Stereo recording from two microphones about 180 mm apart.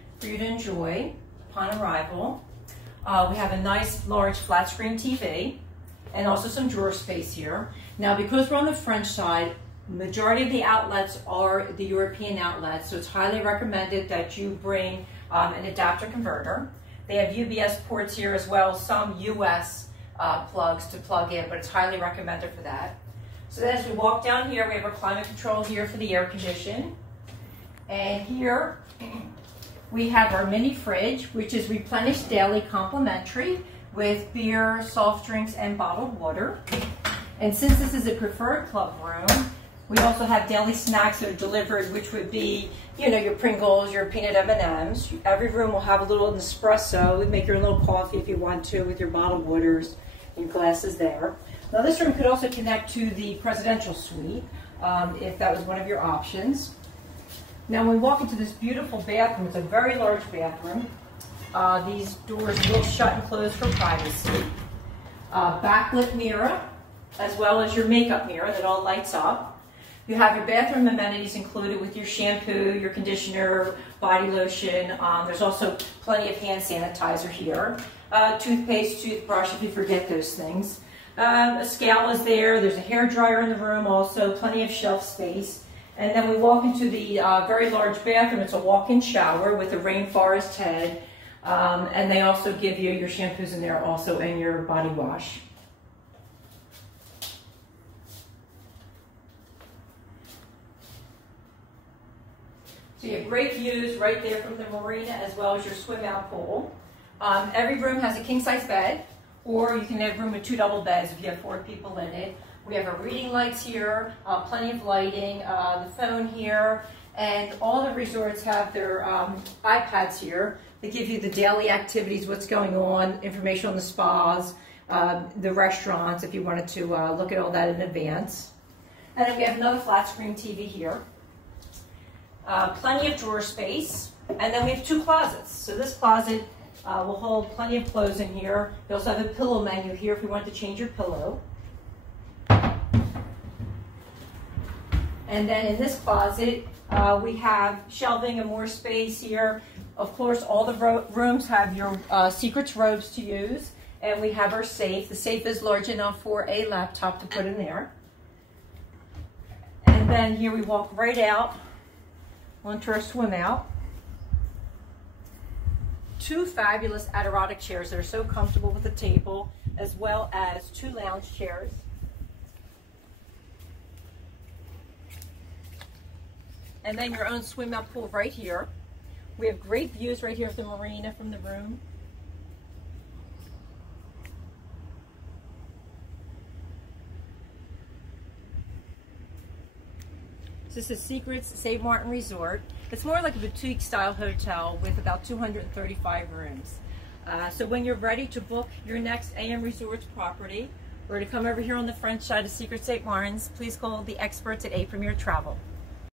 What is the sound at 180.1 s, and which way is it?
Speech, 20° left (ahead or behind).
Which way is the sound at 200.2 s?
45° right (ahead or behind).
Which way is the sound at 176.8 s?
Centre (ahead or behind).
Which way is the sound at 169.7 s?
35° right (ahead or behind).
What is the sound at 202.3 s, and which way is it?
A woman's voice, 5° right (ahead or behind).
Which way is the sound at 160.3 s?
Centre (ahead or behind).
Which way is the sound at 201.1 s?
60° right (ahead or behind).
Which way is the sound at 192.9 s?
10° left (ahead or behind).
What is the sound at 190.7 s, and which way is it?
A woman's voice, 45° left (ahead or behind).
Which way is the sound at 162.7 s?
Centre (ahead or behind).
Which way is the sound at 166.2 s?
Centre (ahead or behind).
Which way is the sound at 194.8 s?
20° right (ahead or behind).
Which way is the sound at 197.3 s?
55° right (ahead or behind).